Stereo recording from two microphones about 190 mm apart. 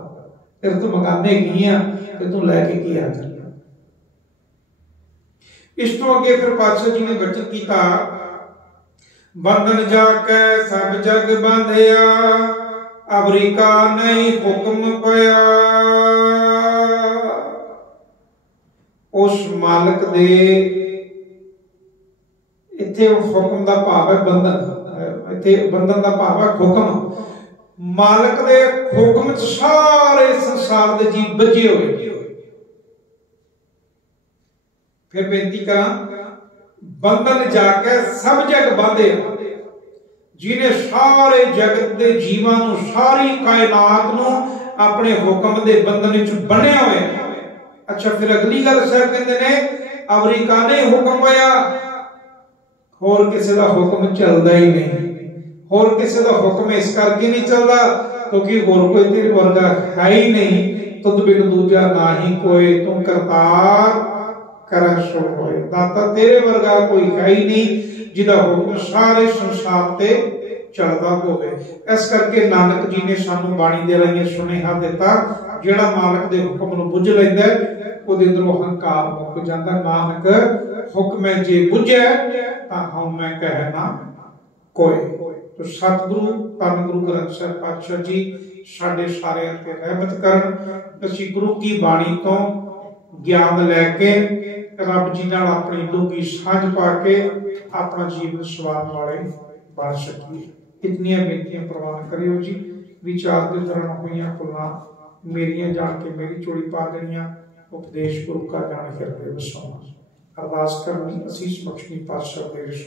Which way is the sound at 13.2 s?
40° left (ahead or behind).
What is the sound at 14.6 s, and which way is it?
Mantra, 40° left (ahead or behind).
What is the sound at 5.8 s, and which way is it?
Speech, 45° left (ahead or behind).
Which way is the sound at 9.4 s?
40° left (ahead or behind).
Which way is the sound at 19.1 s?
40° left (ahead or behind).